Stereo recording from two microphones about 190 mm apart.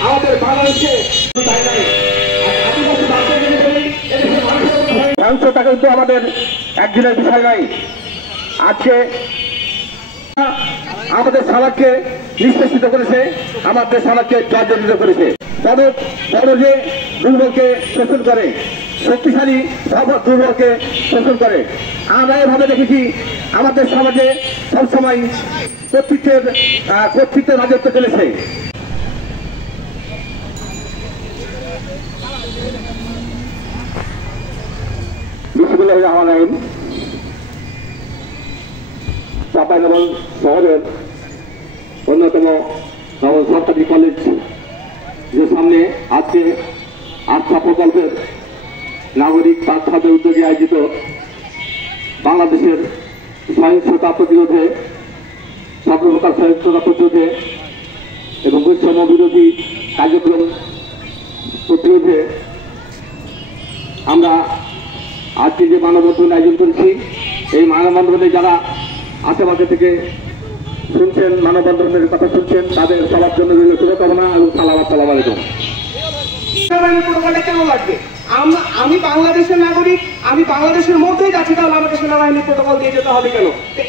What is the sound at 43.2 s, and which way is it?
A man's voice, 45° right (ahead or behind).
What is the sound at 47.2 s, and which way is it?
A man's voice, 35° right (ahead or behind).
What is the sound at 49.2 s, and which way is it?
A man's voice, 40° right (ahead or behind).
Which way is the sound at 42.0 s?
45° right (ahead or behind).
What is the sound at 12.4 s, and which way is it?
A man's voice, 60° right (ahead or behind).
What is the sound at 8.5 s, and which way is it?
A man's voice, 70° right (ahead or behind).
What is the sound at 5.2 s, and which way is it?
A man's voice, 70° right (ahead or behind).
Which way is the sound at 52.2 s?
45° right (ahead or behind).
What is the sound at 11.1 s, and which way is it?
A man's voice, 65° right (ahead or behind).